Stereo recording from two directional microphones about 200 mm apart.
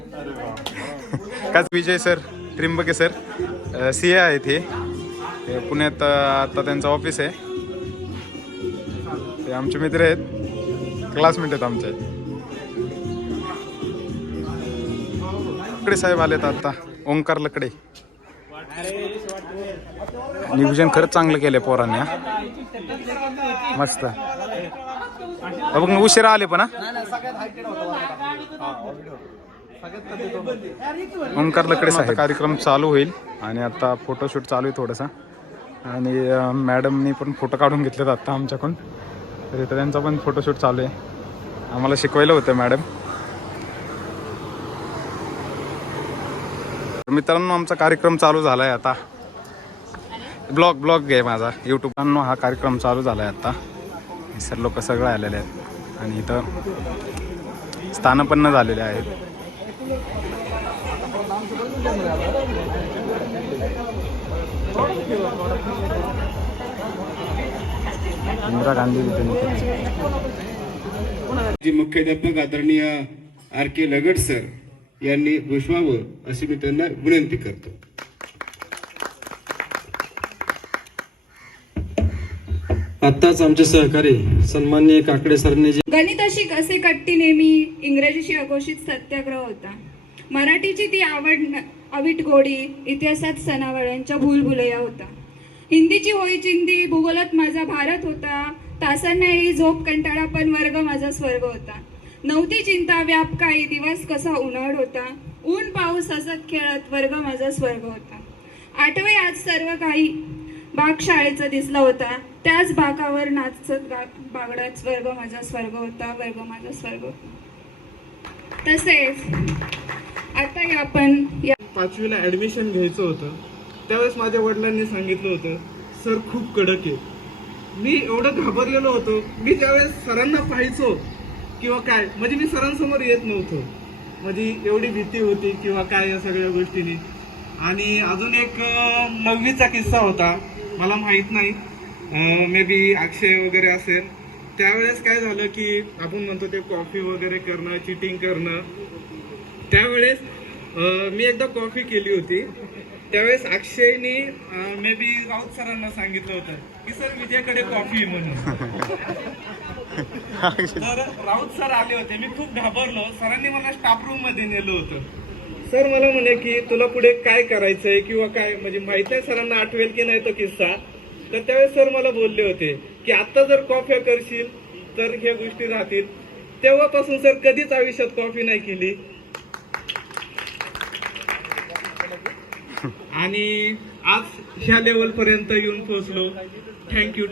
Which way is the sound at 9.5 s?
Centre (ahead or behind).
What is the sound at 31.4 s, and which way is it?
Speech, 10° right (ahead or behind).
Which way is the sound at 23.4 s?
55° right (ahead or behind).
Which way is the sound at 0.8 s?
5° right (ahead or behind).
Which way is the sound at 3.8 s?
5° right (ahead or behind).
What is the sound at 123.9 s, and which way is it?
A man's voice, 40° right (ahead or behind).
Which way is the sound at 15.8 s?
Centre (ahead or behind).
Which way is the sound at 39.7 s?
5° right (ahead or behind).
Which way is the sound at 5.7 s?
5° right (ahead or behind).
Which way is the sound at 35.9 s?
10° right (ahead or behind).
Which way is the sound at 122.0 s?
35° right (ahead or behind).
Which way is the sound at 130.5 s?
50° right (ahead or behind).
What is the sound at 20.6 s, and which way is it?
A man's voice, 5° left (ahead or behind).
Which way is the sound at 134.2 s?
50° right (ahead or behind).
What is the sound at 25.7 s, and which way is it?
Speech, 5° right (ahead or behind).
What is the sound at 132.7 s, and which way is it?
Speech, 50° right (ahead or behind).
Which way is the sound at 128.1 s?
45° right (ahead or behind).